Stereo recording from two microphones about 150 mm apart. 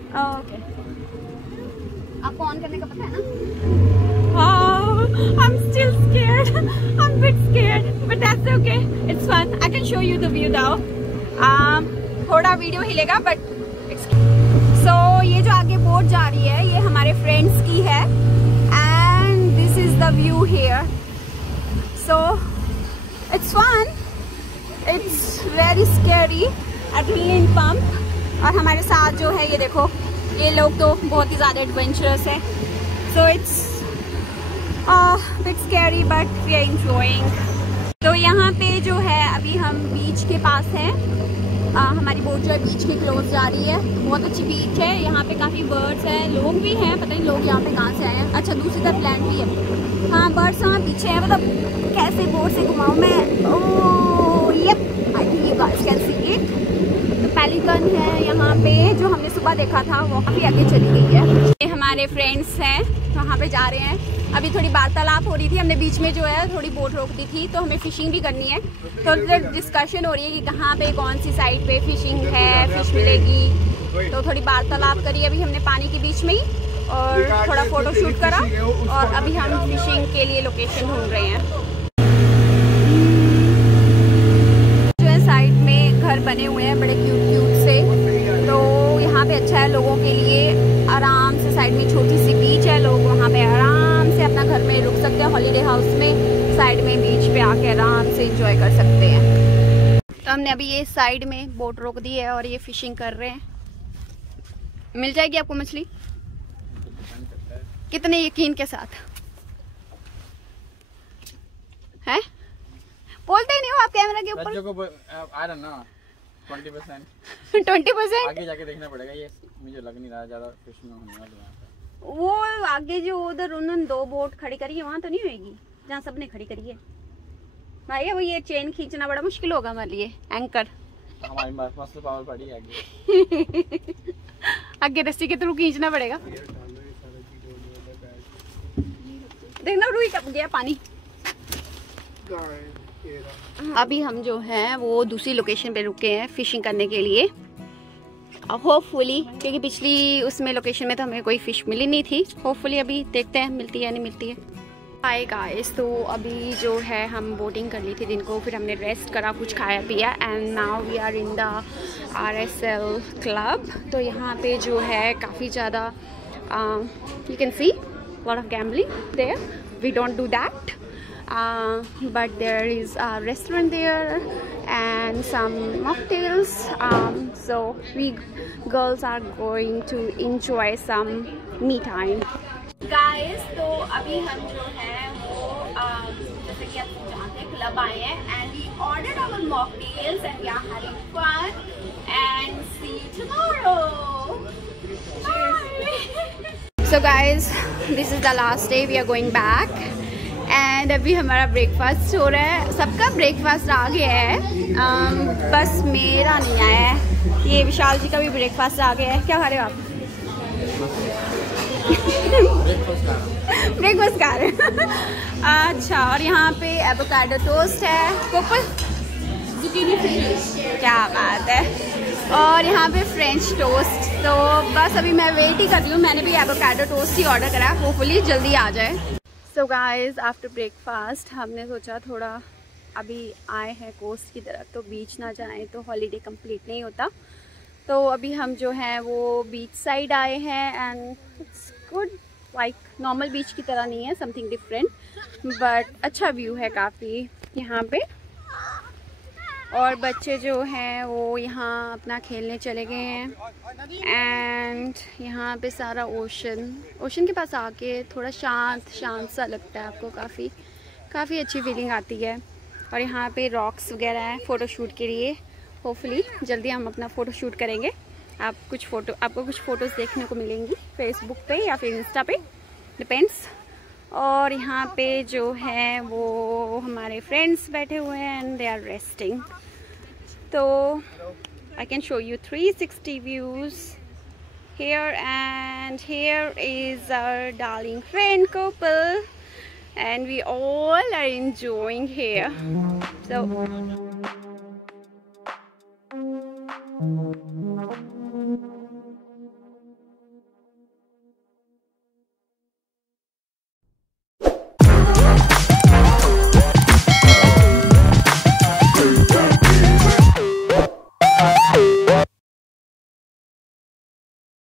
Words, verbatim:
Okay, आपको on करने का पता है ना? हाँ, I'm still scared. I'm a bit scared, but that's okay. It's fun. I can show you the view now. Um, थोड़ा वीडियो हिलेगा, but so ये जो आगे बोट जा रही है ये हमारे फ्रेंड्स की है, and this is the view here. So it's fun. It's very scary at Milan Pump. और हमारे साथ जो है ये देखो, ये लोग तो बहुत ही ज़्यादा एडवेंचरस है. So it's uh, bit scary but we are enjoying. तो यहाँ पे जो है अभी हम बीच के पास हैं. uh, हमारी बोट जो है बीच के क्लोज जा रही है. बहुत अच्छी बीच है. यहाँ पे काफ़ी बर्ड्स हैं, लोग भी हैं. पता नहीं लोग यहाँ पे कहाँ से आए हैं. अच्छा, दूसरी तरफ लैंड भी है. हाँ, बर्ड्स वहाँ पीछे हैं. मतलब कैसे बोट से घुमाऊँ मैं? ओह yup, I think you guys can see it. Pelican है यहाँ पे, जो हमने सुबह देखा था वो काफ़ी आगे चली गई है. ये हमारे फ्रेंड्स हैं, वहाँ पे जा रहे हैं. अभी थोड़ी वार्तालाप हो रही थी. हमने बीच में जो है थोड़ी बोट रोक दी थी, तो हमें फ़िशिंग भी करनी है. तो डिस्कशन हो रही है कि कहाँ पे कौन सी साइड पे फ़िशिंग है, फ़िश मिलेगी. तो थोड़ी वार्तालाप करी अभी हमने पानी के बीच में ही, और थोड़ा फ़ोटो शूट करा, और अभी हम फ़िशिंग के लिए लोकेशन ढूंढ रहे हैं. जो है साइड में घर बने हुए हैं बड़े क्यूट क्यूट से. तो यहाँ पे अच्छा है लोगों के लिए, आराम से साइड में छोटी सी बीच है. लोग वहाँ पे आराम से अपना घर में रुक सकते हैं, हॉलीडे हाउस में. साइड में बीच पे आके आराम से एंजॉय कर सकते हैं. तो हमने अभी ये साइड में बोट रोक दी है और ये फिशिंग कर रहे हैं. मिल जाएगी आपको मछली? कितने यकीन के साथ है? बोलते ही नहीं हो आप कैमरा के ऊपर. ट्वेंटी परसेंट ट्वेंटी परसेंट आगे जाके देखना पड़ेगा. ये मुझे लग नहीं रहा ज्यादा फिश में होने वाली है. वो आगे जो उधर उन्होंने दो बोट खड़ी करी है, वहाँ तो नहीं होगी जहाँ सबने खड़ी करी है भाई. वो ये चेन खींचना बड़ा मुश्किल होगा हमारे लिए. एंकर हमारी पास तो पावर पड़ी है आगे. आगे रस्सी के थ्रू खींचना पड़ेगा. देखना रुई कब गया पानी. अभी हम जो है वो दूसरी लोकेशन पे रुके हैं फिशिंग करने के लिए. होपफुली, क्योंकि पिछली उसमें लोकेशन में तो हमें कोई फिश मिली नहीं थी. होपफुली अभी देखते हैं मिलती है या नहीं मिलती है. हाय गाइस, तो अभी जो है हम बोटिंग कर ली थी दिन को, फिर हमने रेस्ट करा, कुछ खाया पिया, and now we are in the R S L club. तो यहाँ पे जो है काफ़ी ज़्यादा you can see lot of gambling there. We don't do that. uh, but there is a restaurant there and some mocktails, um, so we girls are going to enjoy some me time. Guys, तो अभी हम जो है वो जैसे कि आप जानते हैं क्लब आए हैं and we ordered our mocktails and we are having fun and see you tomorrow. Bye. So guys, this is the last day. We are going back and अभी हमारा ब्रेकफास्ट हो रहा है. सबका ब्रेकफास्ट आ गया है, um, बस मेरा नहीं आया है. ये विशाल जी का भी ब्रेकफास्ट आ गया है. क्या खा रहे हो आप? ब्रेकफास्ट खा रहे हैं. अच्छा, और यहाँ पे एवोकाडो टोस्ट है. कोपल क्या बात है. और यहाँ पे फ्रेंच टोस्ट. तो बस अभी मैं वेट ही कर रही हूँ. मैंने भी एवोकाडो टोस्ट ही ऑर्डर करा, होपफुली जल्दी आ जाए. सो गाइज, आफ्टर ब्रेकफास्ट हमने सोचा थोड़ा अभी आए हैं कोस्ट की तरफ, तो बीच ना जाएं तो हॉलीडे कंप्लीट नहीं होता. तो अभी हम जो हैं वो बीच साइड आए हैं and it's good. Like normal बीच की तरह नहीं है, समथिंग डिफरेंट, बट अच्छा व्यू है काफ़ी यहाँ पे. और बच्चे जो हैं वो यहाँ अपना खेलने चले गए हैं एंड यहाँ पे सारा ओशन ओशन के पास आके थोड़ा शांत शांत सा लगता है आपको. काफ़ी काफ़ी अच्छी फीलिंग आती है. और यहाँ पे रॉक्स वगैरह हैं फ़ोटोशूट के लिए. होपफुली जल्दी हम अपना फ़ोटो शूट करेंगे. आप कुछ फ़ोटो आपको कुछ फ़ोटोज़ देखने को मिलेंगी फेसबुक पे या फिर इंस्टा पे, डिपेंड्स. और यहाँ पे जो है वो हमारे फ्रेंड्स बैठे हुए हैं एंड दे आर रेस्टिंग. तो I can show you three sixty views hair and here is our darling friend कोपल and we all are enjoying hair. So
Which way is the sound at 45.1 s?
35° left (ahead or behind).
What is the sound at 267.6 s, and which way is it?
Speech, 5° left (ahead or behind).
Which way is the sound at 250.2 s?
10° left (ahead or behind).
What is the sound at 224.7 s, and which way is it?
A woman's voice, 15° left (ahead or behind).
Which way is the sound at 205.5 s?
15° left (ahead or behind).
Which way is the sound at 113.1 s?
5° left (ahead or behind).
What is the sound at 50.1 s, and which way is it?
Speech, 25° left (ahead or behind).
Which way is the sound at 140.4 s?
5° left (ahead or behind).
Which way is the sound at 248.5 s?
30° left (ahead or behind).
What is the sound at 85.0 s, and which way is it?
Vehicle, 10° left (ahead or behind).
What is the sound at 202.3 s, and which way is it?
A woman's voice, 5° left (ahead or behind).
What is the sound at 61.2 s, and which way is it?
A woman's voice, centre (ahead or behind).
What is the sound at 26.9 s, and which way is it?
Speech, 35° left (ahead or behind).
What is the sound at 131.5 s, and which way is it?
Speech, 40° left (ahead or behind).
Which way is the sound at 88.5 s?
20° left (ahead or behind).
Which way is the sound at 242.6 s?
10° left (ahead or behind).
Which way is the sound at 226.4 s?
15° left (ahead or behind).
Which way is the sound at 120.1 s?
5° left (ahead or behind).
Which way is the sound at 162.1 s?
Centre (ahead or behind).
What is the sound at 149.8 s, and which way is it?
A woman's voice, 25° left (ahead or behind).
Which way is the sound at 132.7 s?
5° left (ahead or behind).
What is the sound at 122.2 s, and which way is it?
Speech, 15° left (ahead or behind).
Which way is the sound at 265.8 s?
10° right (ahead or behind).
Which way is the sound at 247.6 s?
10° left (ahead or behind).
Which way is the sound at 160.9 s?
15° right (ahead or behind).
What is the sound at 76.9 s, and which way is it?
Speech, 15° left (ahead or behind).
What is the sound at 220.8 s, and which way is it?
A woman's voice, 10° left (ahead or behind).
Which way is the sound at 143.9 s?
25° left (ahead or behind).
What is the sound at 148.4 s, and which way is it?
A woman's voice, 40° left (ahead or behind).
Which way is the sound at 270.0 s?
15° left (ahead or behind).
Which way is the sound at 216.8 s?
25° left (ahead or behind).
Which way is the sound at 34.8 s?
25° left (ahead or behind).